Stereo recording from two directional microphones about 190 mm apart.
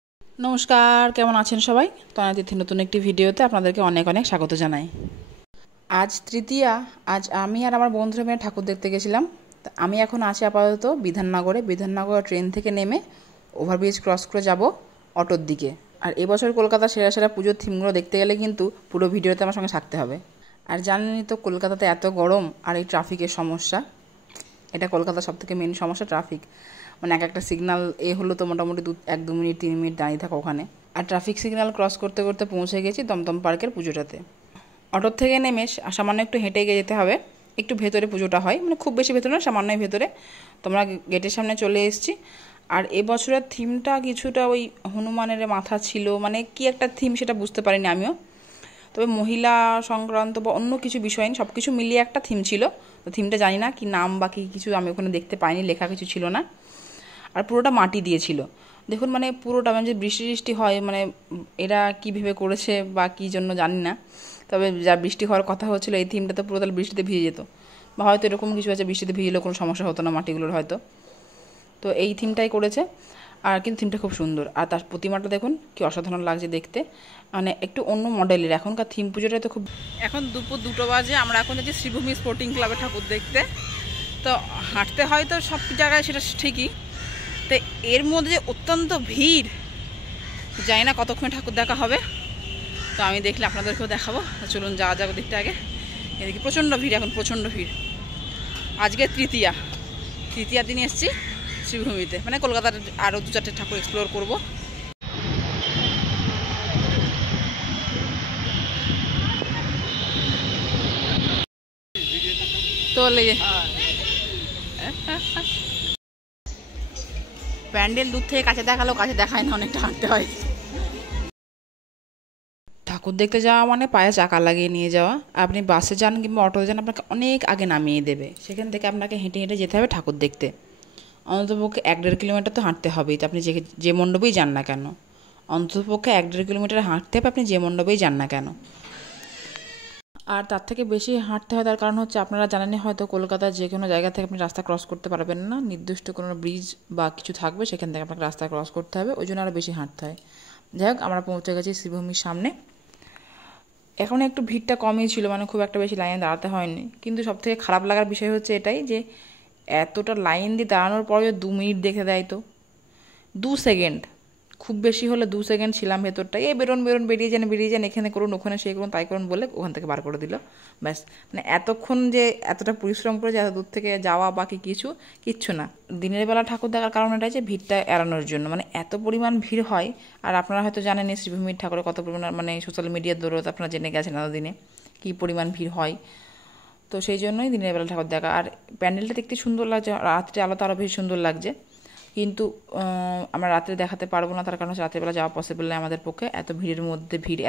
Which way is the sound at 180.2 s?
5° left (ahead or behind).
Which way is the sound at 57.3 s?
Centre (ahead or behind).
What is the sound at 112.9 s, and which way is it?
Speech, 20° right (ahead or behind).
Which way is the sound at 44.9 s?
10° left (ahead or behind).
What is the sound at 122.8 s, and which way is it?
Speech, 40° right (ahead or behind).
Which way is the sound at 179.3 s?
15° left (ahead or behind).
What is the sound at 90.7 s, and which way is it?
Speech, centre (ahead or behind).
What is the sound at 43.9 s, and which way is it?
Speech, 5° right (ahead or behind).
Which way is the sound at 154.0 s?
10° right (ahead or behind).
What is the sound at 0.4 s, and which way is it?
A woman's voice, 30° right (ahead or behind).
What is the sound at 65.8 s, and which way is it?
Speech, centre (ahead or behind).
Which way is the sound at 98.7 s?
Centre (ahead or behind).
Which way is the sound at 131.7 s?
35° right (ahead or behind).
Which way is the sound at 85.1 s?
10° right (ahead or behind).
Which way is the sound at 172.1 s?
15° right (ahead or behind).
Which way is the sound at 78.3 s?
Centre (ahead or behind).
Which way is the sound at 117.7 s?
10° right (ahead or behind).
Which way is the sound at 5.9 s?
25° right (ahead or behind).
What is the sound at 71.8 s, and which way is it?
Speech, centre (ahead or behind).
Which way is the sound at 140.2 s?
30° right (ahead or behind).